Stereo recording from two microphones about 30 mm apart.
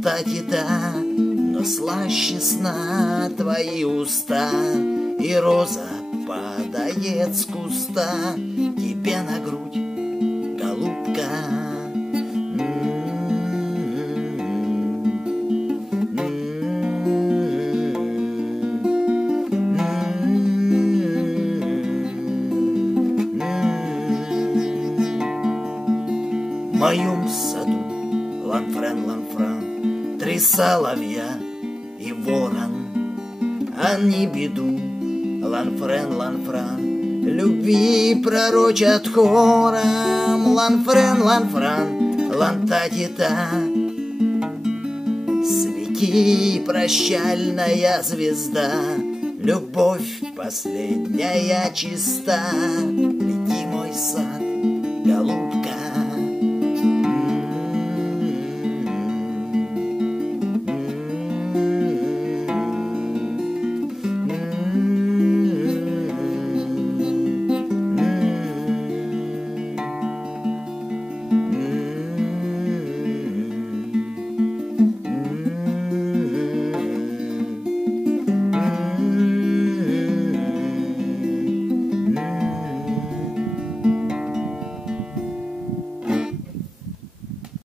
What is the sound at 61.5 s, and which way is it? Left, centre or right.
Music, centre.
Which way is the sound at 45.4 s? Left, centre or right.
Centre.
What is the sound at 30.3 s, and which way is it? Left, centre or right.
Music, centre.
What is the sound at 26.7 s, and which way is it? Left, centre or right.
Speech, centre.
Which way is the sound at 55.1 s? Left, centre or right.
Centre.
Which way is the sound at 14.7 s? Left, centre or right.
Right.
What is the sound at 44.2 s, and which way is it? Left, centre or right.
Music, right.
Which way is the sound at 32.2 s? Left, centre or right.
Centre.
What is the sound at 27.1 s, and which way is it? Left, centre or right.
Music, centre.